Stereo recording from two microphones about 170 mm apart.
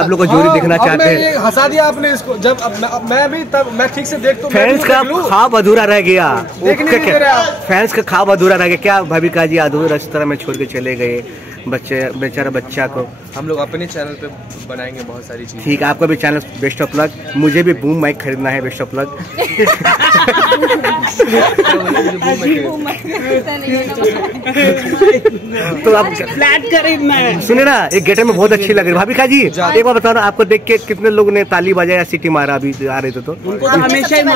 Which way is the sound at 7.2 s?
5° left (ahead or behind).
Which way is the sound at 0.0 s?
Centre (ahead or behind).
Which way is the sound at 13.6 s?
5° left (ahead or behind).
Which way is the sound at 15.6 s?
10° right (ahead or behind).